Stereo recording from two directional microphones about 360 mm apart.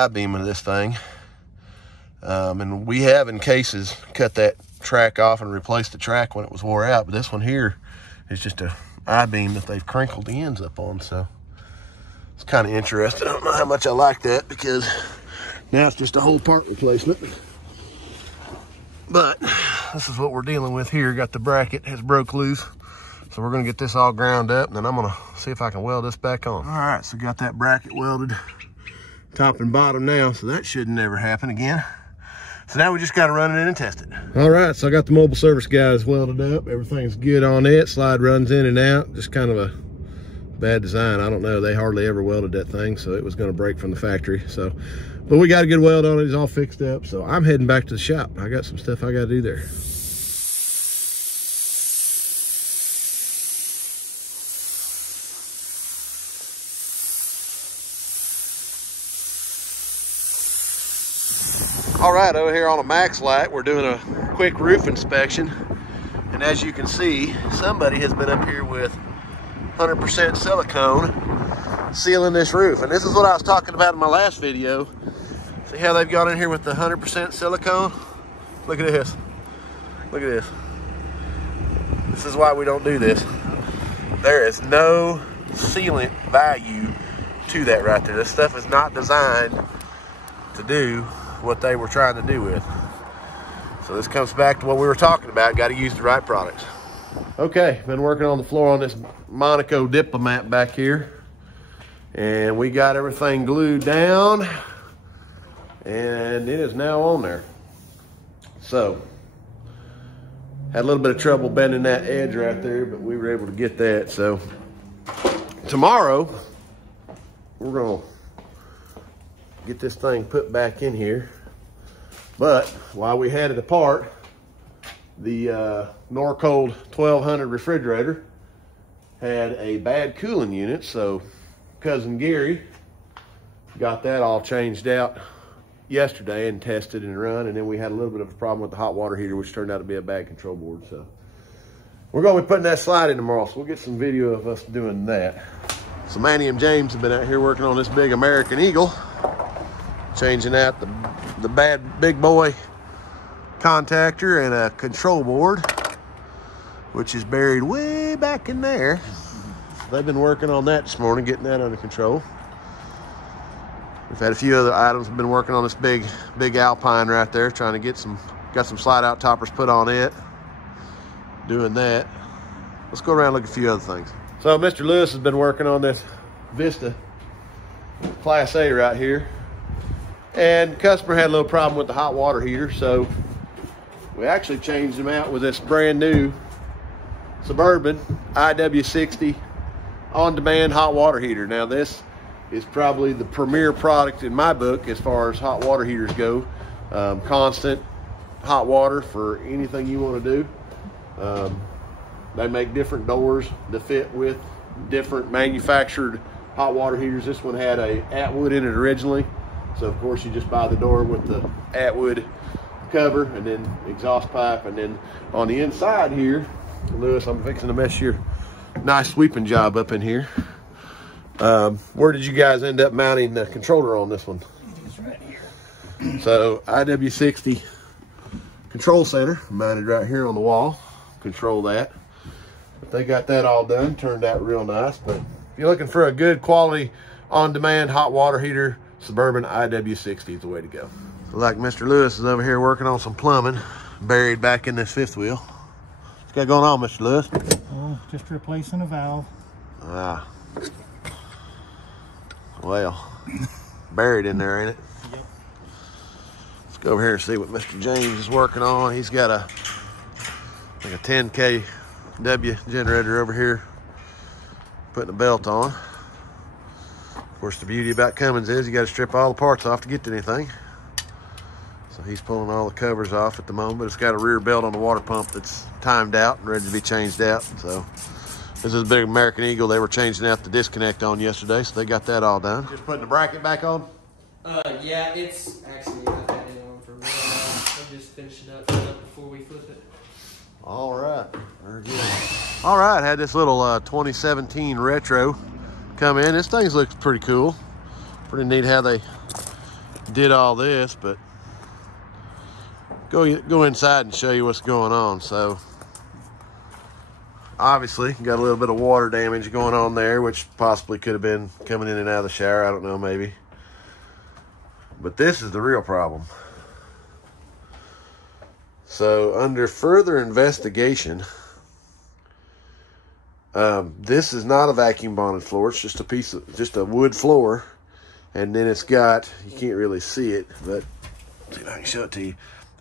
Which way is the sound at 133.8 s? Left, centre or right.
Centre.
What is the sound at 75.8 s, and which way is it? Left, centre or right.
Speech, centre.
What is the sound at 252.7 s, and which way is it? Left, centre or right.
Speech, centre.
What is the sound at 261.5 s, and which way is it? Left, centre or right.
Speech, centre.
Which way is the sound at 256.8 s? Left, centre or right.
Centre.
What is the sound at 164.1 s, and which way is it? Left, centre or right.
Speech, centre.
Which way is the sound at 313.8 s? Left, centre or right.
Centre.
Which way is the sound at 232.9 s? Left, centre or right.
Centre.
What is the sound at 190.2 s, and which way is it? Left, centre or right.
Speech, centre.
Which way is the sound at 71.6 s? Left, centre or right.
Centre.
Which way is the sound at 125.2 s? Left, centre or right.
Centre.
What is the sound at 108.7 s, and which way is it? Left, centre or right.
Speech, centre.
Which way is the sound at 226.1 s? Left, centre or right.
Centre.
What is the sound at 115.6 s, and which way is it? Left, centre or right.
Speech, centre.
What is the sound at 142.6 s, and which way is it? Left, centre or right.
Speech, centre.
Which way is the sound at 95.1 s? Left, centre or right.
Centre.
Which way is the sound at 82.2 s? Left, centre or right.
Centre.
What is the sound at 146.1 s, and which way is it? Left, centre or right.
Speech, centre.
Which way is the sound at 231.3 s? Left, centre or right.
Centre.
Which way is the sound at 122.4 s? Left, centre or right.
Centre.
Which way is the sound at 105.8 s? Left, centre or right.
Centre.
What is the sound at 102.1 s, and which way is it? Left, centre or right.
Speech, centre.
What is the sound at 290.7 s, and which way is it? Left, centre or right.
Speech, centre.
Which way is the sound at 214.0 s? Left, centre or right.
Centre.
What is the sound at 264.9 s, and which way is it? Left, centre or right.
Speech, centre.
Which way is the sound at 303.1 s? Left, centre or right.
Centre.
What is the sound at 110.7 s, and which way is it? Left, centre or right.
Speech, centre.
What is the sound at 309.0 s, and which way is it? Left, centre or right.
Speech, centre.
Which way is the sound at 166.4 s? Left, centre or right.
Centre.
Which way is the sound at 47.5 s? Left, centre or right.
Centre.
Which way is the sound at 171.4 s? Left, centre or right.
Centre.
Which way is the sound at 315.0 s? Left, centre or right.
Centre.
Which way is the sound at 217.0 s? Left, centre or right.
Centre.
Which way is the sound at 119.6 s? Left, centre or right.
Centre.